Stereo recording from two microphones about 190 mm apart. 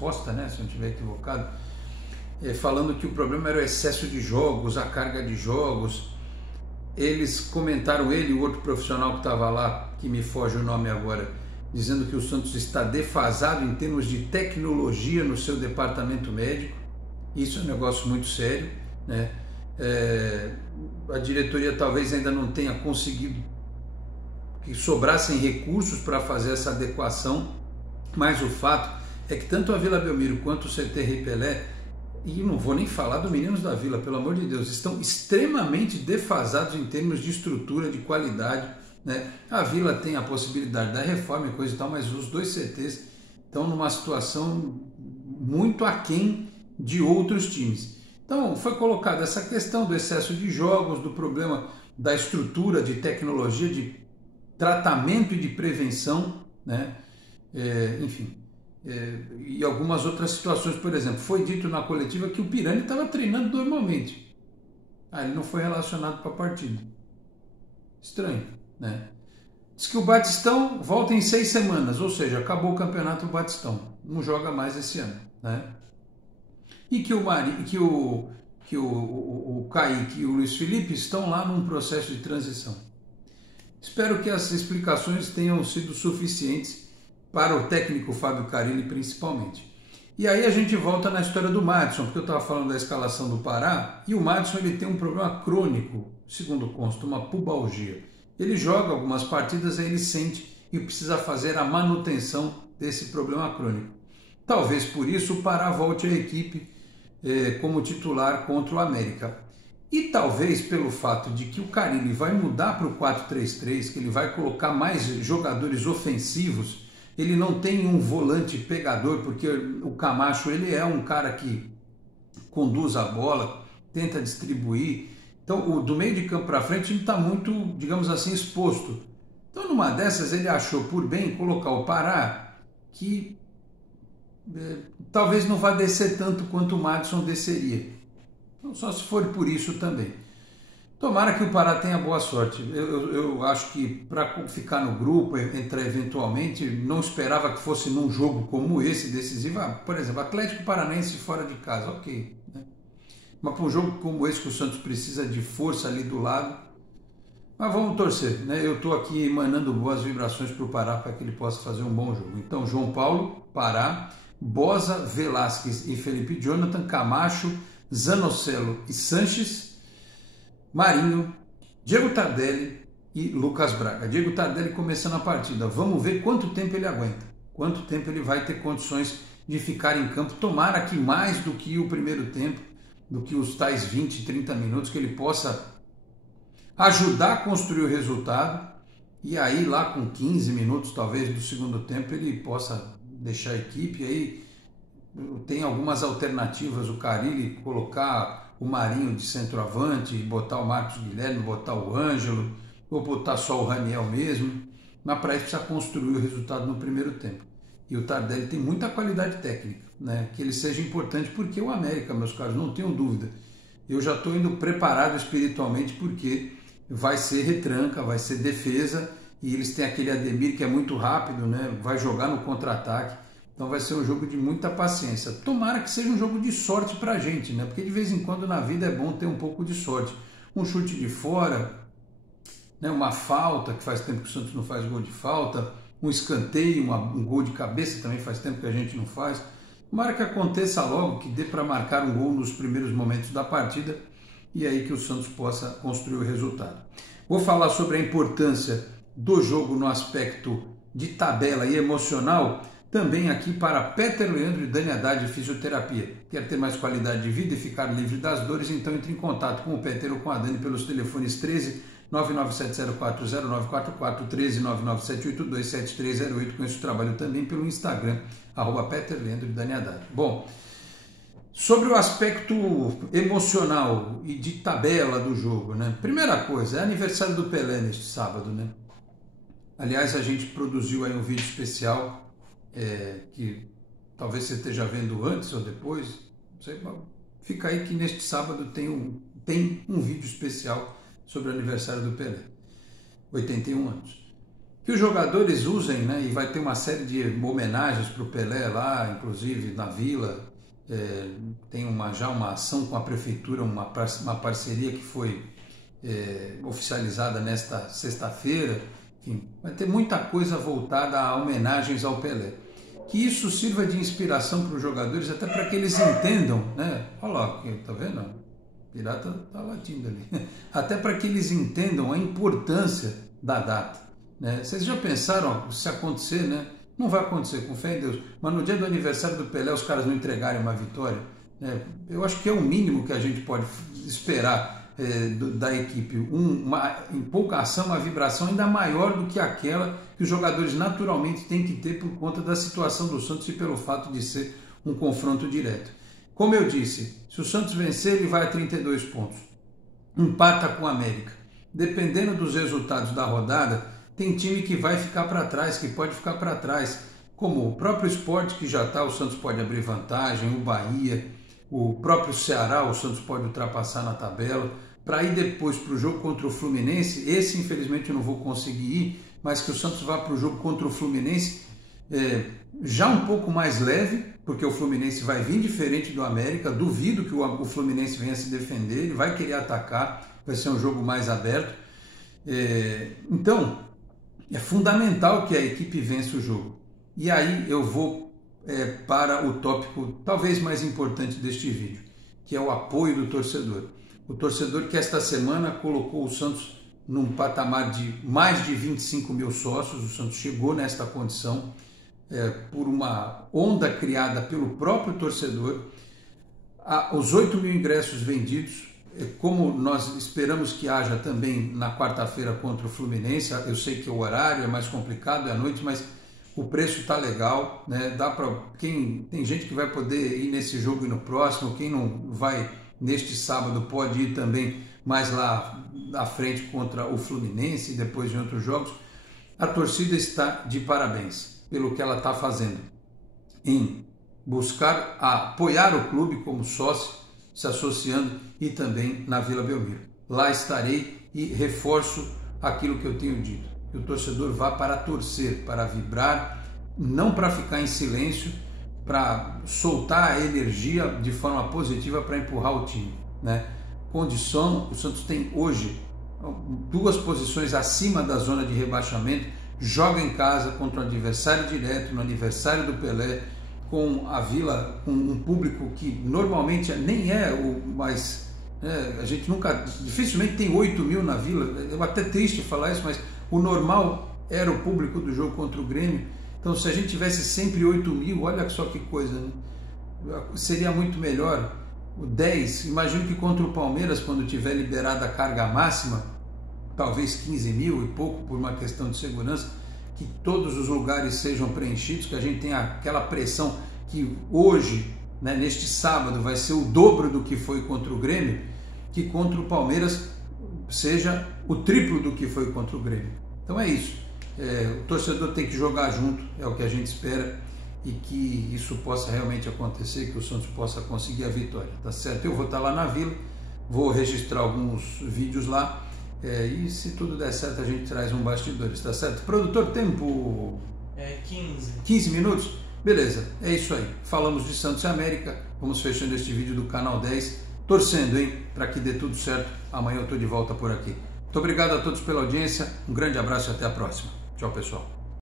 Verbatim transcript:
resposta, né, se eu não estiver equivocado, é, falando que o problema era o excesso de jogos, a carga de jogos. Eles comentaram, ele e o outro profissional que estava lá, que me foge o nome agora, dizendo que o Santos está defasado em termos de tecnologia no seu departamento médico. Isso é um negócio muito sério, né? É, a diretoria talvez ainda não tenha conseguido que sobrassem recursos para fazer essa adequação, mas o fato é que tanto a Vila Belmiro quanto o C T Rei Pelé, e não vou nem falar do Meninos da Vila, pelo amor de Deus, estão extremamente defasados em termos de estrutura, de qualidade, né? A Vila tem a possibilidade da reforma e coisa e tal, mas os dois C Tês estão numa situação muito aquém de outros times. Então foi colocada essa questão do excesso de jogos, do problema da estrutura, de tecnologia, de tratamento e de prevenção, né? É, enfim, é, e algumas outras situações. Por exemplo, foi dito na coletiva que o Pirani estava treinando normalmente. Ah, ele não foi relacionado para a partida. Estranho, né? Diz que o Batistão volta em seis semanas, ou seja, acabou o campeonato do Batistão, não joga mais esse ano, né? E que o Mari, que o que o, o, o Kaique e o Luiz Felipe estão lá num processo de transição. Espero que as explicações tenham sido suficientes para o técnico Fábio Carilli, principalmente. E aí a gente volta na história do Madison, porque eu estava falando da escalação do Pará, e o Madison ele tem um problema crônico, segundo consta, uma pubalgia. Ele joga algumas partidas, aí ele sente e precisa fazer a manutenção desse problema crônico. Talvez por isso o Pará volte à equipe eh, como titular contra o América. E talvez pelo fato de que o Carilli vai mudar para o quatro três três, que ele vai colocar mais jogadores ofensivos, ele não tem um volante pegador, porque o Camacho ele é um cara que conduz a bola, tenta distribuir. Então, o, do meio de campo para frente, ele está muito, digamos assim, exposto. Então, numa dessas, ele achou por bem colocar o Pará, que é, talvez não vá descer tanto quanto o Madison desceria. Então, só se for por isso também. Tomara que o Pará tenha boa sorte. Eu, eu, eu acho que para ficar no grupo, entrar eventualmente, não esperava que fosse num jogo como esse, decisivo. Ah, por exemplo, Atlético Paranaense fora de casa, ok, né? Mas para um jogo como esse, que o Santos precisa de força ali do lado, mas vamos torcer, né? Eu estou aqui emanando boas vibrações para o Pará, para que ele possa fazer um bom jogo. Então, João Paulo, Pará, Boza, Velasquez e Felipe Jonathan, Camacho, Zanocelo e Sanches, Marinho, Diego Tardelli e Lucas Braga. Diego Tardelli começando a partida. Vamos ver quanto tempo ele aguenta, quanto tempo ele vai ter condições de ficar em campo. Tomara que mais do que o primeiro tempo, do que os tais vinte, trinta minutos, que ele possa ajudar a construir o resultado, e aí lá com quinze minutos talvez do segundo tempo ele possa deixar a equipe. Aí tem algumas alternativas, o Carilli colocar o Marinho de centroavante, botar o Marcos Guilherme, botar o Ângelo, ou botar só o Raniel mesmo, mas para isso precisa construir o resultado no primeiro tempo. E o Tardelli tem muita qualidade técnica, né? Que ele seja importante, porque o América, meus caros, não tenham dúvida, eu já estou indo preparado espiritualmente, porque vai ser retranca, vai ser defesa, e eles têm aquele Ademir que é muito rápido, né? Vai jogar no contra-ataque. Então vai ser um jogo de muita paciência. Tomara que seja um jogo de sorte para a gente, né? Porque de vez em quando na vida é bom ter um pouco de sorte. Um chute de fora, né? Uma falta, que faz tempo que o Santos não faz gol de falta, um escanteio, uma, um gol de cabeça, também faz tempo que a gente não faz. Tomara que aconteça logo, que dê para marcar um gol nos primeiros momentos da partida, e aí que o Santos possa construir o resultado. Vou falar sobre a importância do jogo no aspecto de tabela e emocional, também aqui para Peter Leandro e Dani Haddad de Fisioterapia. Quer ter mais qualidade de vida e ficar livre das dores? Então entre em contato com o Peter ou com a Dani pelos telefones treze, nove nove sete zero quatro zero nove quatro quatro, treze, nove nove sete oito dois sete três zero oito. Com esse trabalho também pelo Instagram, arroba Peter Leandro e Dani Haddad. Bom, sobre o aspecto emocional e de tabela do jogo, né? Primeira coisa, é aniversário do Pelé neste sábado, né? Aliás, a gente produziu aí um vídeo especial é, que talvez você esteja vendo antes ou depois. Não sei, fica aí que neste sábado tem um, tem um vídeo especial sobre o aniversário do Pelé, oitenta e um anos. Que os jogadores usem, né, e vai ter uma série de homenagens para o Pelé lá, inclusive na Vila, é, tem uma, já uma ação com a prefeitura, uma, uma parceria que foi é, oficializada nesta sexta-feira. Enfim, vai ter muita coisa voltada a homenagens ao Pelé. Que isso sirva de inspiração para os jogadores, até para que eles entendam, né? Olha lá, tá vendo? O pirata tá latindo ali. Até para que eles entendam a importância da data. Né? Vocês já pensaram, se acontecer, né? Não vai acontecer, com fé em Deus, mas no dia do aniversário do Pelé os caras não entregarem uma vitória, né? Eu acho que é o mínimo que a gente pode esperar é, do, da equipe, um, uma empolgação, uma vibração ainda maior do que aquela que os jogadores naturalmente têm que ter por conta da situação do Santos e pelo fato de ser um confronto direto. Como eu disse, se o Santos vencer, ele vai a trinta e dois pontos, empata com o América. Dependendo dos resultados da rodada, tem time que vai ficar para trás, que pode ficar para trás, como o próprio Sport, que já está, o Santos pode abrir vantagem, o Bahia, o próprio Ceará, o Santos pode ultrapassar na tabela, para ir depois para o jogo contra o Fluminense. Esse infelizmente eu não vou conseguir ir, mas que o Santos vá para o jogo contra o Fluminense é, já um pouco mais leve, porque o Fluminense vai vir diferente do América, duvido que o, o Fluminense venha se defender, ele vai querer atacar, vai ser um jogo mais aberto. É, então, é fundamental que a equipe vença o jogo. E aí eu vou é, para o tópico talvez mais importante deste vídeo, que é o apoio do torcedor. O torcedor que esta semana colocou o Santos num patamar de mais de vinte e cinco mil sócios. O Santos chegou nesta condição é, por uma onda criada pelo próprio torcedor. A, os oito mil ingressos vendidos, como nós esperamos que haja também na quarta-feira contra o Fluminense. Eu sei que o horário é mais complicado, é à noite, mas o preço está legal, né? Dá para quem tem gente que vai poder ir nesse jogo e no próximo, quem não vai neste sábado pode ir também mais lá à frente contra o Fluminense e depois de outros jogos. A torcida está de parabéns pelo que ela está fazendo em buscar apoiar o clube como sócio, se associando, e também na Vila Belmiro. Lá estarei e reforço aquilo que eu tenho dito, que o torcedor vá para torcer, para vibrar, não para ficar em silêncio, para soltar a energia de forma positiva para empurrar o time, né? Condição, o Santos tem hoje duas posições acima da zona de rebaixamento, joga em casa contra o adversário direto, no aniversário do Pelé, com a Vila, com um público que normalmente nem é o mais... É, a gente nunca, dificilmente tem oito mil na Vila, é até triste falar isso, mas o normal era o público do jogo contra o Grêmio. Então, se a gente tivesse sempre oito mil, olha só que coisa, né? Seria muito melhor. O dez, imagino que contra o Palmeiras, quando tiver liberada a carga máxima, talvez quinze mil e pouco, por uma questão de segurança, que todos os lugares sejam preenchidos, que a gente tenha aquela pressão que hoje, né, neste sábado, vai ser o dobro do que foi contra o Grêmio, que contra o Palmeiras seja o triplo do que foi contra o Grêmio. Então é isso, é, o torcedor tem que jogar junto, é o que a gente espera, e que isso possa realmente acontecer, que o Santos possa conseguir a vitória, tá certo? Eu vou estar lá na Vila, vou registrar alguns vídeos lá, é, e se tudo der certo a gente traz um bastidores, tá certo? Produtor, tempo? É quinze. quinze minutos? Beleza, é isso aí. Falamos de Santos e América, vamos fechando este vídeo do Canal dez, torcendo, hein, para que dê tudo certo. Amanhã eu estou de volta por aqui. Muito obrigado a todos pela audiência, um grande abraço e até a próxima. Tchau, pessoal.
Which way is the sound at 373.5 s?
15° right (ahead or behind).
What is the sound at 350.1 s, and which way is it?
Speech, 20° right (ahead or behind).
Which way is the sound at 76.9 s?
20° right (ahead or behind).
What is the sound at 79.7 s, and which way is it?
Speech, 20° right (ahead or behind).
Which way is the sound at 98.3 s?
20° right (ahead or behind).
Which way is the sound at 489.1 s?
20° right (ahead or behind).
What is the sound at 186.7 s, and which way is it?
Speech, 20° right (ahead or behind).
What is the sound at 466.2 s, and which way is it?
A man's voice, 15° right (ahead or behind).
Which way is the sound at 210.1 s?
20° right (ahead or behind).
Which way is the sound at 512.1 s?
15° right (ahead or behind).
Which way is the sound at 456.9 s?
20° right (ahead or behind).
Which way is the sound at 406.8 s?
20° right (ahead or behind).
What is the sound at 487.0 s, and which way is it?
A man's voice, 20° right (ahead or behind).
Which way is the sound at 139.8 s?
20° right (ahead or behind).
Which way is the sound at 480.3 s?
20° right (ahead or behind).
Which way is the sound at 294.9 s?
20° right (ahead or behind).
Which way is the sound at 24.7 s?
20° right (ahead or behind).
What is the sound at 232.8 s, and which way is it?
Speech, 20° right (ahead or behind).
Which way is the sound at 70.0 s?
20° right (ahead or behind).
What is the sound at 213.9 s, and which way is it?
A man's voice, 20° right (ahead or behind).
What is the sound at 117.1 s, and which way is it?
A man's voice, 20° right (ahead or behind).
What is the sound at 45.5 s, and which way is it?
A man's voice, 20° right (ahead or behind).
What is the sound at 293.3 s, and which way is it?
A man's voice, 20° right (ahead or behind).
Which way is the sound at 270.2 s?
20° right (ahead or behind).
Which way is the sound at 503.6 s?
20° right (ahead or behind).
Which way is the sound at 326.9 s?
20° right (ahead or behind).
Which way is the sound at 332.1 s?
20° right (ahead or behind).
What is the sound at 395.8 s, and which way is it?
A man's voice, 20° right (ahead or behind).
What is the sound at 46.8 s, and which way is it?
A man's voice, 20° right (ahead or behind).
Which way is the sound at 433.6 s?
20° right (ahead or behind).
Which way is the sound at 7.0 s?
20° right (ahead or behind).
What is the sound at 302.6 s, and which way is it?
A man's voice, 20° right (ahead or behind).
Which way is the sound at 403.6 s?
20° right (ahead or behind).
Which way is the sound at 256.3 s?
20° right (ahead or behind).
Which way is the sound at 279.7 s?
20° right (ahead or behind).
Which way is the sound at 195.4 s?
20° right (ahead or behind).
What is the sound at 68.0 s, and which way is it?
Speech, 20° right (ahead or behind).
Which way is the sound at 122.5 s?
20° right (ahead or behind).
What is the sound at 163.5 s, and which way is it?
A man's voice, 20° right (ahead or behind).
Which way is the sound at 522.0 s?
20° right (ahead or behind).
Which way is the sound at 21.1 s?
20° right (ahead or behind).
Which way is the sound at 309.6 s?
20° right (ahead or behind).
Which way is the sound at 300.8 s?
20° right (ahead or behind).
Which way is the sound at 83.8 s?
20° right (ahead or behind).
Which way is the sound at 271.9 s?
15° right (ahead or behind).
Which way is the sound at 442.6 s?
20° right (ahead or behind).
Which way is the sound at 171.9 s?
15° right (ahead or behind).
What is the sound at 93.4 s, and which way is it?
Speech, 20° right (ahead or behind).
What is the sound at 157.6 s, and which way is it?
A man's voice, 20° right (ahead or behind).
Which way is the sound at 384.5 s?
15° right (ahead or behind).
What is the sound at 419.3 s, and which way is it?
A man's voice, 20° right (ahead or behind).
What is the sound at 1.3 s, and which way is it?
Speech, 20° right (ahead or behind).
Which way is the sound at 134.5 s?
20° right (ahead or behind).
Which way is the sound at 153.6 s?
20° right (ahead or behind).